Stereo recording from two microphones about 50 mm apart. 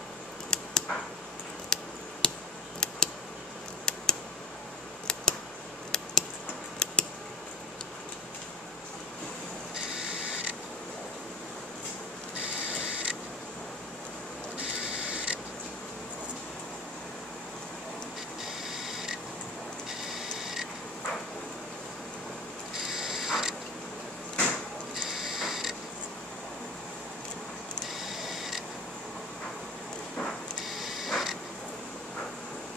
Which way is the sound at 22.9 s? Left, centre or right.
Centre.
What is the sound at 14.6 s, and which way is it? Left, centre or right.
Printer, right.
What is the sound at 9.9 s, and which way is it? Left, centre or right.
Printer, centre.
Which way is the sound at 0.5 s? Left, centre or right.
Centre.